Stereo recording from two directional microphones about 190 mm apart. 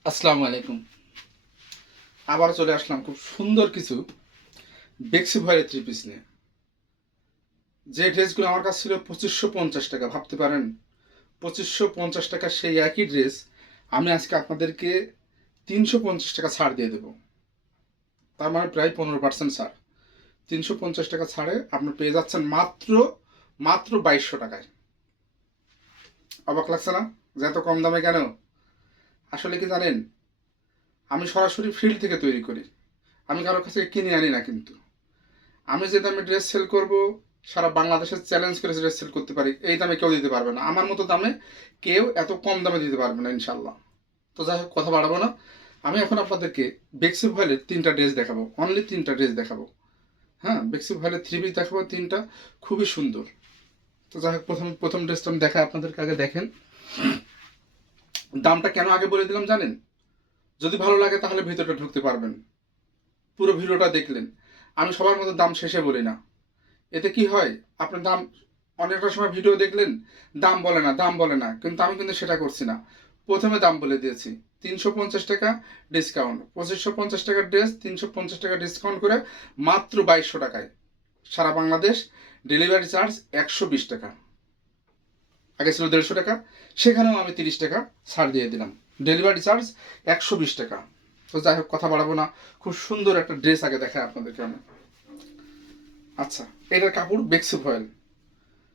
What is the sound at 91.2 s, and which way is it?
Speech, 20° right (ahead or behind).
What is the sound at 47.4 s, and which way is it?
Speech, 25° right (ahead or behind).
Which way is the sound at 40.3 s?
25° right (ahead or behind).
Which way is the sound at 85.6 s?
25° right (ahead or behind).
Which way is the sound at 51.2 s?
25° right (ahead or behind).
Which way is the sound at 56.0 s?
10° right (ahead or behind).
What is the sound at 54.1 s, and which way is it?
Speech, 25° right (ahead or behind).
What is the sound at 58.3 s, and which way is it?
Speech, 25° right (ahead or behind).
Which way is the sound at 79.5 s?
25° right (ahead or behind).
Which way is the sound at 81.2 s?
25° right (ahead or behind).